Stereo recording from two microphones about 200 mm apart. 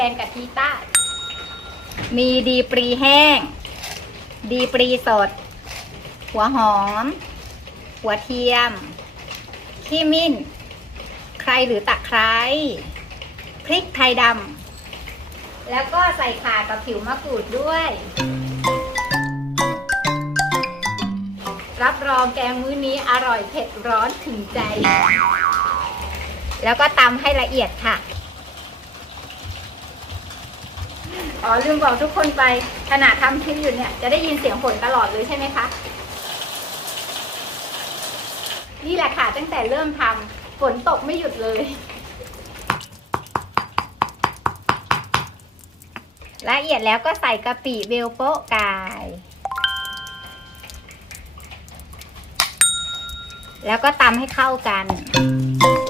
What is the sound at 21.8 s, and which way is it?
A woman's voice, centre (ahead or behind).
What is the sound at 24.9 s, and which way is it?
Boing, 55° right (ahead or behind).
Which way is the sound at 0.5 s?
Centre (ahead or behind).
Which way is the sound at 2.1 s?
5° left (ahead or behind).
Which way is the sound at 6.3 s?
5° left (ahead or behind).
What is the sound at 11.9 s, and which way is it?
Speech, 5° left (ahead or behind).